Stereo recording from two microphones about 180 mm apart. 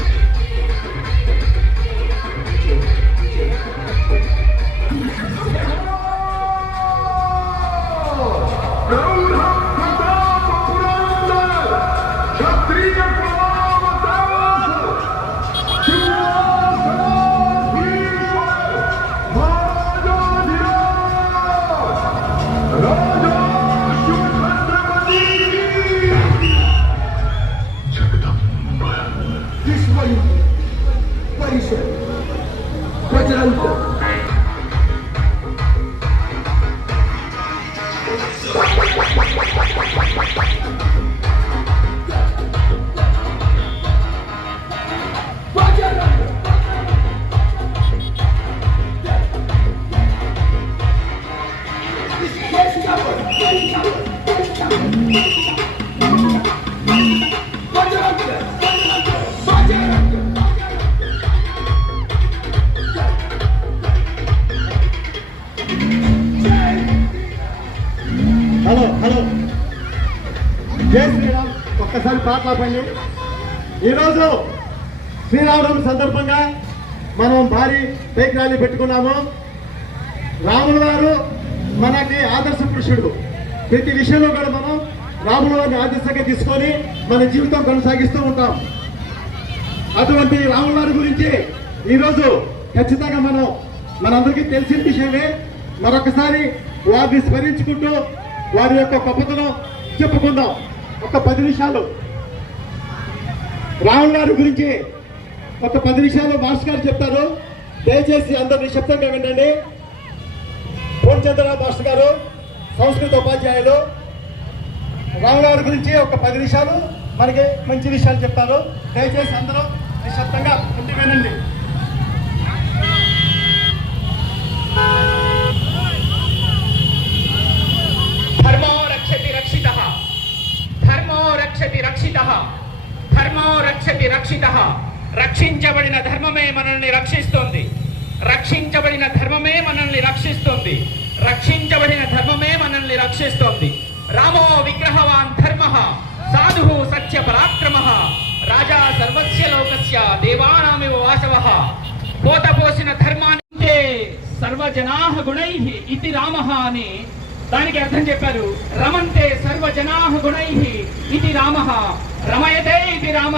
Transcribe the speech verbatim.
Hello hello జై శ్రీరామ్. ఒక్కసారి పాటలాపండి. ఈరోజు శ్రీరామనవమి సందర్భంగా మనం భారీ బైక్ ర్యాలీ పెట్టుకున్నాము. రాముల వారు మనకి ఆదర్శ పురుషుడు. ప్రతి విషయంలో కూడా మనం రాముల వారిని ఆదర్శంగా తీసుకొని మన జీవితం కొనసాగిస్తూ ఉంటాం. అటువంటి రాముల వారి గురించి ఈరోజు ఖచ్చితంగా మనం మనందరికీ తెలిసిన విషయమే. మరొకసారి వారిని స్మరించుకుంటూ వారి యొక్క గొప్పతనం చెప్పుకుందాం. ఒక పది నిమిషాలు రాముల వారి గురించి ఒక పది నిమిషాలు మాస్టర్ గారు చెప్తారు. దయచేసి అందరు నిశ్శబ్దంగా వినండి. పూర్ణచంద్రరావు మాస్టర్ గారు సంస్కృత ఉపాధ్యాయులు రాముల వారి గురించి ఒక పది నిమిషాలు మనకి మంచి విషయాలు చెప్తారు. దయచేసి అందరూ నిశ్శబ్దంగా ఉండి వినండి. ధర్మో రక్షతి రక్షితః, ధర్మో రక్షతి రక్షితః, ధర్మో రక్షతి రక్షితః. రక్షించబడిన ధర్మమే మనల్ని రక్షిస్తుంది. రక్షించబడిన ధర్మమే మనల్ని రక్షిస్తుంది. రక్షించబడిన ధర్మమే మనల్ని రక్షిస్తుంది. రామో విగ్రహవాన్ ధర్మః, సాధుః సత్య పరాక్రమః, రాజా సర్వస్య లోకస్య దేవానామివ వాసవః. పోతపోసిన ధర్మాన్ని సర్వజనాః గుణైః ఇతి రామః అని దానికి అర్థం చెప్పారు. రమంతే సర్వజనాః గుణైః ఇతి రామః, రమయతే ఇతి రామః.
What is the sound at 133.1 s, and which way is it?
A man's voice, 75° left (ahead or behind).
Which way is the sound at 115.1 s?
65° left (ahead or behind).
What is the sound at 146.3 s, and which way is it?
Speech, 65° left (ahead or behind).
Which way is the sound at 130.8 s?
65° left (ahead or behind).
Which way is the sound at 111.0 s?
55° left (ahead or behind).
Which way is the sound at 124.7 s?
30° left (ahead or behind).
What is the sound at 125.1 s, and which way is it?
Vehicle, 45° left (ahead or behind).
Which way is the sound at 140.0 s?
60° left (ahead or behind).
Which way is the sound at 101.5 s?
5° left (ahead or behind).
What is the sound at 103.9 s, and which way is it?
A man's voice, 50° left (ahead or behind).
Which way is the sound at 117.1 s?
60° left (ahead or behind).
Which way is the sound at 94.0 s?
65° left (ahead or behind).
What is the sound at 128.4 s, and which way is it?
Music, 50° left (ahead or behind).